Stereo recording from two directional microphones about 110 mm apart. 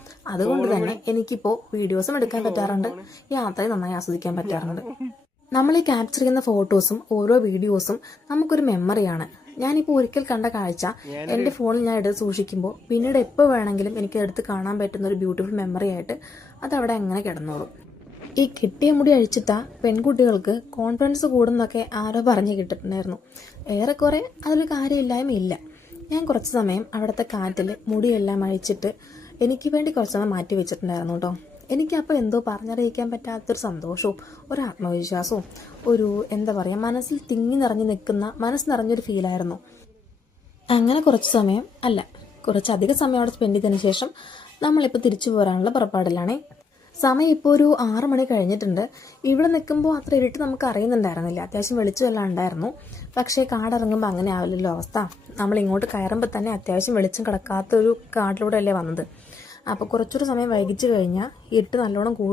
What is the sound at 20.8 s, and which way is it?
A woman's voice, 25° left (ahead or behind).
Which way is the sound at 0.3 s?
35° left (ahead or behind).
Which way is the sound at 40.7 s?
55° left (ahead or behind).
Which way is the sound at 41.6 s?
55° left (ahead or behind).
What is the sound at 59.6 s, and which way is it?
A woman's voice, 40° left (ahead or behind).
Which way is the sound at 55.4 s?
15° left (ahead or behind).